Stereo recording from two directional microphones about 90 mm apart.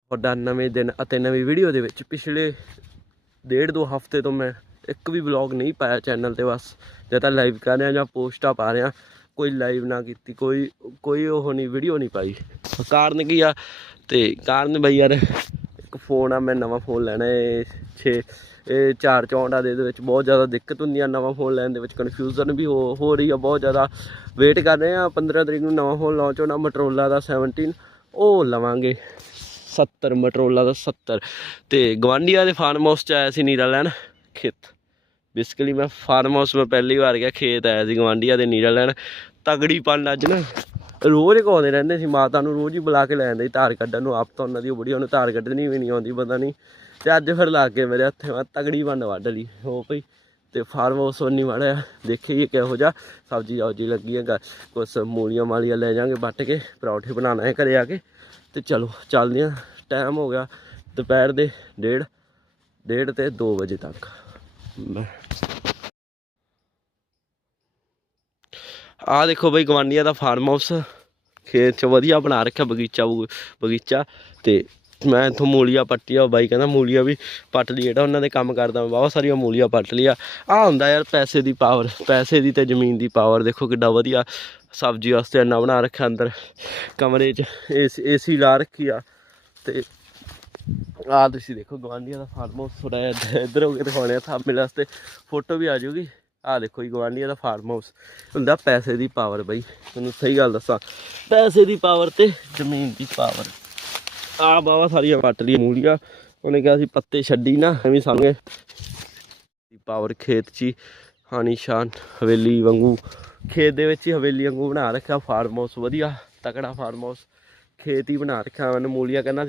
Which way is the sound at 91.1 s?
10° right (ahead or behind).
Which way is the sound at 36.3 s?
30° right (ahead or behind).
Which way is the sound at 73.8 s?
50° right (ahead or behind).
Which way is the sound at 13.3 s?
30° right (ahead or behind).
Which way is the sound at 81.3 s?
60° right (ahead or behind).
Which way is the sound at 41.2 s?
35° right (ahead or behind).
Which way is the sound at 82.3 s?
60° right (ahead or behind).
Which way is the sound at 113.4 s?
20° right (ahead or behind).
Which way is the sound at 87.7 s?
40° right (ahead or behind).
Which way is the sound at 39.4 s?
25° right (ahead or behind).